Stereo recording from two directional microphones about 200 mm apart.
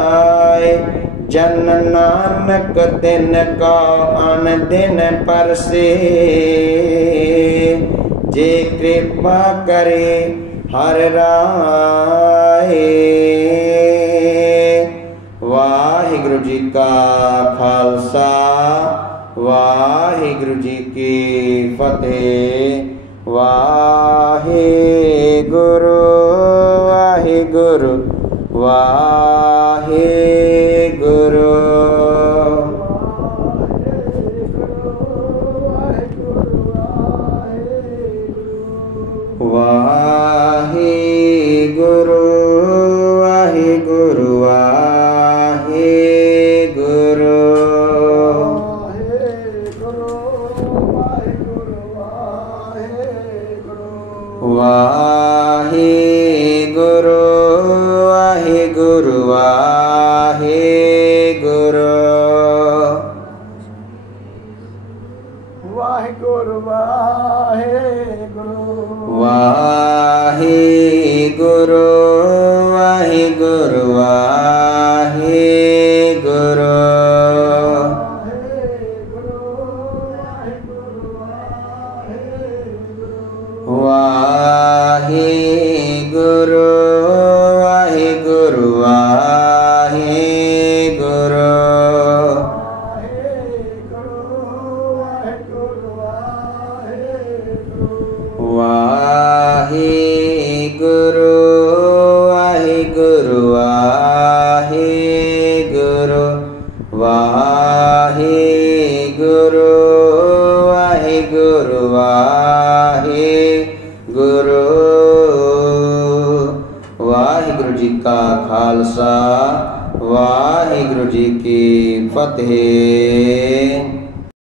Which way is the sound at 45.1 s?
35° left (ahead or behind).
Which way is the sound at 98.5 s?
30° left (ahead or behind).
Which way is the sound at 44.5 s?
60° left (ahead or behind).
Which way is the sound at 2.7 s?
35° left (ahead or behind).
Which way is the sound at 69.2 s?
30° left (ahead or behind).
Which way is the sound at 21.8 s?
30° left (ahead or behind).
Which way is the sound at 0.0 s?
35° left (ahead or behind).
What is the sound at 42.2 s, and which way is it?
Mantra, 35° left (ahead or behind).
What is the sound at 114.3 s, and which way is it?
Mantra, 30° left (ahead or behind).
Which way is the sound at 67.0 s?
25° left (ahead or behind).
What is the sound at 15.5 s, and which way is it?
Mantra, 35° left (ahead or behind).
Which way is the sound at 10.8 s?
35° left (ahead or behind).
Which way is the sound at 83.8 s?
30° left (ahead or behind).